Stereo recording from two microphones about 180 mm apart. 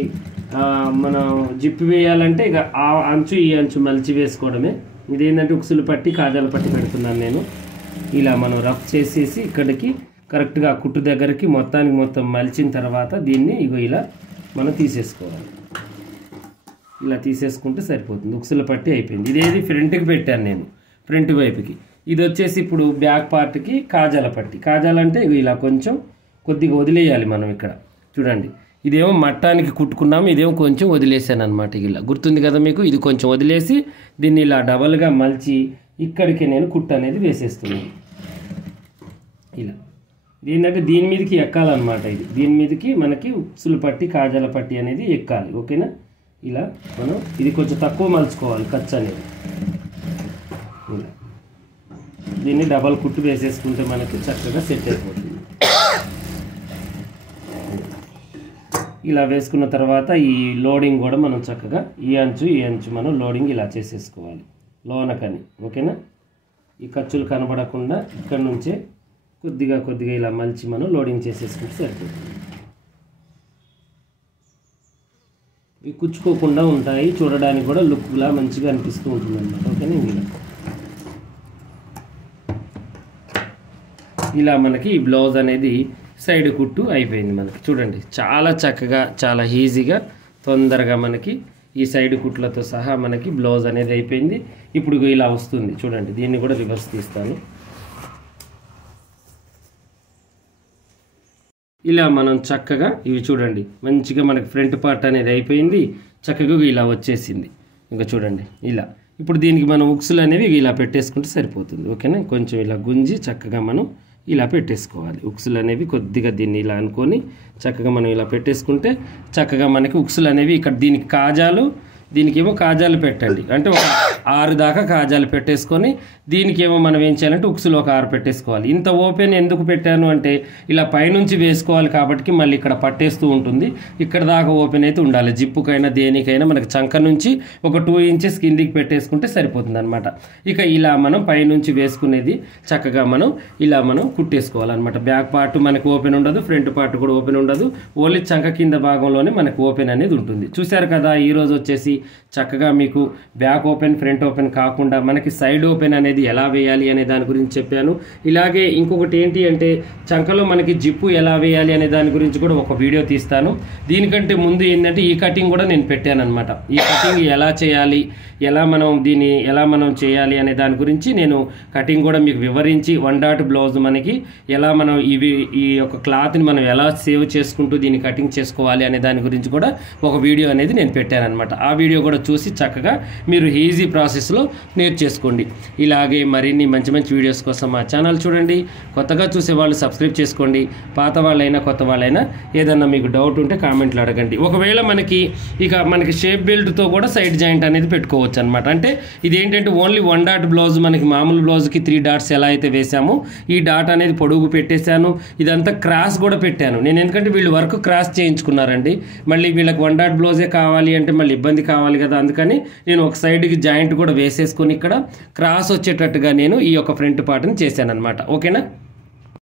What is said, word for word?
మనం జిప్పు వేయాలంటే ఇక ఆ అంచు ఈ అంచు మలిచి వేసుకోవడమే. ఇదేంటంటే ఉక్సులు పట్టి కాజాలు పట్టి పెడుతున్నాను నేను. ఇలా మనం రఫ్ చేసేసి ఇక్కడికి కరెక్ట్గా కుట్టు దగ్గరికి మొత్తానికి మొత్తం మలిచిన తర్వాత దీన్ని ఇగో ఇలా మనం తీసేసుకోవాలి. ఇలా తీసేసుకుంటే సరిపోతుంది. ఉక్సులు పట్టి అయిపోయింది. ఇదేది ఫ్రంట్కి పెట్టాను నేను, ఫ్రంట్ వైపుకి. ఇది వచ్చేసి ఇప్పుడు బ్యాక్ పార్ట్కి కాజాల పట్టి. కాజాలంటే ఇగో ఇలా కొంచెం కొద్దిగా వదిలేయాలి మనం. ఇక్కడ చూడండి, ఇదేమో మట్టానికి కుట్టుకున్నాము, ఇదేమో కొంచెం వదిలేసాను అనమాట. ఇలా గుర్తుంది కదా మీకు. ఇది కొంచెం వదిలేసి దీన్ని ఇలా డబల్గా మలిచి ఇక్కడికి నేను కుట్టు అనేది వేసేస్తున్నాను. ఇలా ఏంటంటే దీని మీదకి ఎక్కాలన్నమాట. ఇది దీని మీదకి మనకి ఉక్సులు పట్టి కాజాల పట్టి అనేది ఎక్కాలి. ఓకేనా? ఇలా మనం ఇది కొంచెం తక్కువ మలుచుకోవాలి ఖర్చు అనేది. ఇలా దీన్ని డబల్ కుట్టు వేసేసుకుంటే మనకి చక్కగా సెట్ అయిపోతుంది. ఇలా వేసుకున్న తర్వాత ఈ లోడింగ్ కూడా మనం చక్కగా ఈ అంచు ఈ అంచు మనం లోడింగ్ ఇలా చేసేసుకోవాలి లోనకని. ఓకేనా? ఈ ఖర్చులు కనబడకుండా ఇక్కడ నుంచే కొద్దిగా కొద్దిగా ఇలా మలిచి మనం లోడింగ్ చేసేసుకుంటే సరిపోతుంది. ఇవి కుచ్చుకోకుండా ఉంటాయి, చూడడానికి కూడా లుక్లా మంచిగా అనిపిస్తూ ఉంటుంది అన్నమాట. ఓకేనా? ఇలా ఇలా మనకి ఈ బ్లౌజ్ అనేది సైడ్ కుట్టు అయిపోయింది మనకి. చూడండి, చాలా చక్కగా చాలా ఈజీగా తొందరగా మనకి ఈ సైడ్ కుట్లతో సహా మనకి బ్లౌజ్ అనేది అయిపోయింది. ఇప్పుడు ఇలా వస్తుంది చూడండి. దీన్ని కూడా రివర్స్ తీస్తాను. ఇలా మనం చక్కగా ఇవి చూడండి మంచిగా మనకి ఫ్రంట్ పార్ట్ అనేది అయిపోయింది. చక్కగా ఇలా వచ్చేసింది. ఇంకా చూడండి ఇలా. ఇప్పుడు దీనికి మనం ఉక్సులు అనేవి ఇలా పెట్టేసుకుంటే సరిపోతుంది. ఓకేనా? కొంచెం ఇలా గుంజి చక్కగా మనం ఇలా పెట్టేసుకోవాలి. ఉక్సులు అనేవి కొద్దిగా దీన్ని ఇలా అనుకొని చక్కగా మనం ఇలా పెట్టేసుకుంటే చక్కగా మనకి ఉక్సులు అనేవి ఇక్కడ దీనికి కాజాలు, దీనికేమో కాజాలు పెట్టండి. అంటే ఒక ఆరు దాకా కాజాలు పెట్టేసుకొని దీనికేమో మనం ఏం చేయాలంటే ఉక్సులు ఒక ఆరు పెట్టేసుకోవాలి. ఇంత ఓపెన్ ఎందుకు పెట్టాను అంటే ఇలా పైనుంచి వేసుకోవాలి కాబట్టి మళ్ళీ ఇక్కడ పట్టేస్తూ ఉంటుంది. ఇక్కడ దాకా ఓపెన్ అయితే ఉండాలి. జిప్పుకైనా దేనికైనా మనకి చంక నుంచి ఒక టూ ఇంచెస్ కిందికి పెట్టేసుకుంటే సరిపోతుంది అనమాట. ఇక ఇలా మనం పైనుంచి వేసుకునేది చక్కగా మనం ఇలా మనం కుట్టేసుకోవాలన్నమాట. బ్యాక్ పార్ట్ మనకి ఓపెన్ ఉండదు, ఫ్రంట్ పార్ట్ కూడా ఓపెన్ ఉండదు. ఓన్లీ చంక కింద భాగంలోనే మనకి ఓపెన్ అనేది ఉంటుంది. చూశారు కదా, ఈరోజు వచ్చేసి చక్కగా మీకు బ్యాక్ ఓపెన్ ఫ్రంట్ ఓపెన్ కాకుండా మనకి సైడ్ ఓపెన్ అనేది ఎలా వేయాలి అనే దాని గురించి చెప్పాను. ఇలాగే ఇంకొకటి ఏంటి అంటే చంకలో మనకి జిప్పు ఎలా వేయాలి అనే దాని గురించి కూడా ఒక వీడియో తీస్తాను. దీనికంటే ముందు ఏంటంటే ఈ కటింగ్ కూడా నేను పెట్టాను అనమాట. ఈ కటింగ్ ఎలా చేయాలి, ఎలా మనం దీన్ని ఎలా మనం చేయాలి అనే దాని గురించి నేను కటింగ్ కూడా మీకు వివరించి వన్ డాట్ బ్లౌజ్ మనకి ఎలా మనం ఇవి ఈ యొక్క క్లాత్ని మనం ఎలా సేవ్ చేసుకుంటూ దీన్ని కటింగ్ చేసుకోవాలి అనే దాని గురించి కూడా ఒక వీడియో అనేది నేను పెట్టాను అనమాట. ఆ వీడియో కూడా చూసి చక్కగా మీరు ఈజీ ప్రాసెస్లో నేర్చేసుకోండి. ఇలాగే మరిన్ని మంచి మంచి వీడియోస్ కోసం మా ఛానల్ చూడండి. కొత్తగా చూసే వాళ్ళు సబ్స్క్రైబ్ చేసుకోండి. పాత వాళ్ళైనా కొత్త వాళ్ళైనా ఏదన్నా మీకు డౌట్ ఉంటే కామెంట్లు అడగండి. ఒకవేళ మనకి ఇక మనకి షేప్ బెల్ట్తో కూడా సైడ్ జాయింట్ అనేది పెట్టుకోవచ్చు అనమాట. అంటే ఇదేంటంటే ఓన్లీ వన్ డాట్ బ్లౌజ్ మనకి మామూలు బ్లౌజ్కి త్రీ డాట్స్ ఎలా అయితే వేసామో ఈ డాట్ అనేది పొడుగు పెట్టేశాను. ఇదంతా క్రాస్ కూడా పెట్టాను నేను, ఎందుకంటే వీళ్ళు వర్క్ క్రాస్ చేయించుకున్నారండి. మళ్ళీ వీళ్ళకి వన్ డాట్ బ్లౌజే కావాలి అంటే మళ్ళీ ఇబ్బంది కావాలి కదా, అందుకని నేను ఒక సైడ్కి జాయింట్ కూడా వేసేసుకొని ఇక్కడ క్రాస్ వచ్చేటట్టుగా నేను ఈ యొక్క ఫ్రంట్ పార్ట్ని చేశాను అనమాట. ఓకేనా?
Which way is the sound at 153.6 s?
65° right (ahead or behind).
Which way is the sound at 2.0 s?
50° right (ahead or behind).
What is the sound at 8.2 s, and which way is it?
Speech, 55° right (ahead or behind).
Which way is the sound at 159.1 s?
75° right (ahead or behind).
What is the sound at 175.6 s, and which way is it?
Speech, 65° right (ahead or behind).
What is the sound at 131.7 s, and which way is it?
Speech, 55° right (ahead or behind).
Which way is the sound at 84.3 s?
60° right (ahead or behind).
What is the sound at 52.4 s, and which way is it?
Speech, 50° right (ahead or behind).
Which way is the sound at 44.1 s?
50° right (ahead or behind).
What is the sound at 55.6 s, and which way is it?
Throat clearing, centre (ahead or behind).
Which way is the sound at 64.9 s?
45° right (ahead or behind).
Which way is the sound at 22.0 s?
65° right (ahead or behind).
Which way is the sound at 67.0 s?
45° right (ahead or behind).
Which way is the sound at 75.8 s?
40° right (ahead or behind).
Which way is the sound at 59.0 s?
60° right (ahead or behind).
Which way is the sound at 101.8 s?
70° right (ahead or behind).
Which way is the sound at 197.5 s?
55° right (ahead or behind).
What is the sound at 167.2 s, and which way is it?
Speech, 70° right (ahead or behind).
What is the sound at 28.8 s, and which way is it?
Speech, 70° right (ahead or behind).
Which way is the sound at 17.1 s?
65° right (ahead or behind).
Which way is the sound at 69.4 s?
60° right (ahead or behind).